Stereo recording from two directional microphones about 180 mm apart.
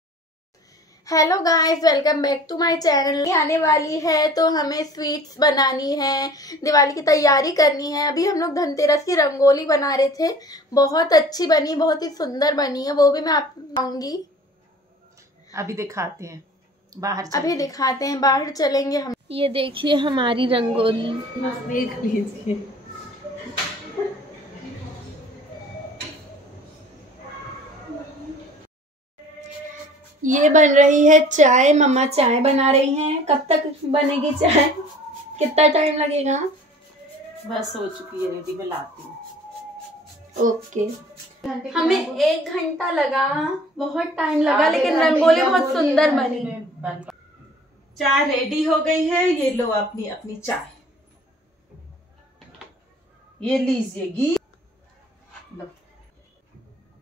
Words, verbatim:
Hello guys, welcome back to my channel. आने वाली है तो हमें स्वीट्स बनानी है, दिवाली की तैयारी करनी है। अभी हम लोग धनतेरस की रंगोली बना रहे थे, बहुत अच्छी बनी, बहुत ही सुंदर बनी है। वो भी मैं आपको बताऊंगी, अभी दिखाते हैं बाहर अभी दिखाते हैं बाहर चलेंगे हम। ये देखिए हमारी रंगोली, देख लीजिए। ये बन रही है चाय, मम्मा चाय बना रही हैं। कब तक बनेगी चाय, कितना टाइम लगेगा? बस हो चुकी है, रेडी, मैं लाती हूँ। ओके, हमें एक घंटा लगा, बहुत टाइम लगा, लेकिन रंगोली बहुत सुंदर बनी। चाय रेडी हो गई है, ये लो अपनी अपनी चाय, ये लीजिए घी।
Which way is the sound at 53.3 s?
5° left (ahead or behind).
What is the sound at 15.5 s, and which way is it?
A woman's voice, 15° right (ahead or behind).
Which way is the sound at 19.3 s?
30° right (ahead or behind).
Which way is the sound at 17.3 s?
20° left (ahead or behind).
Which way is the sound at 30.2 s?
45° right (ahead or behind).